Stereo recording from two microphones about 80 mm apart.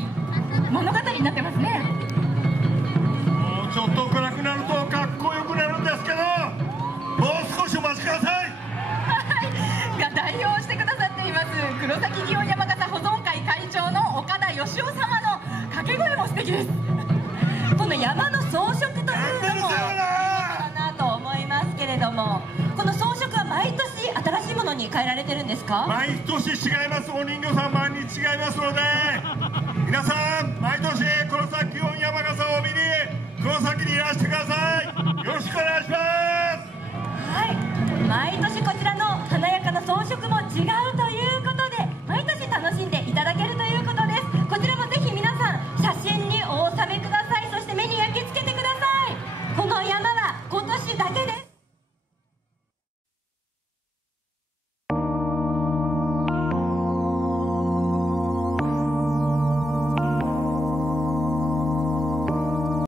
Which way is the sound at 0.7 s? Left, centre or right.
Right.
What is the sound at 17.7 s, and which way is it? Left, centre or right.
Music, right.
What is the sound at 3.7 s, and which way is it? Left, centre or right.
Music, centre.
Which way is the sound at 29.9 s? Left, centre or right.
Right.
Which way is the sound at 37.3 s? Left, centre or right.
Right.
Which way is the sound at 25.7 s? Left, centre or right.
Right.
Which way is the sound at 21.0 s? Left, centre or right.
Right.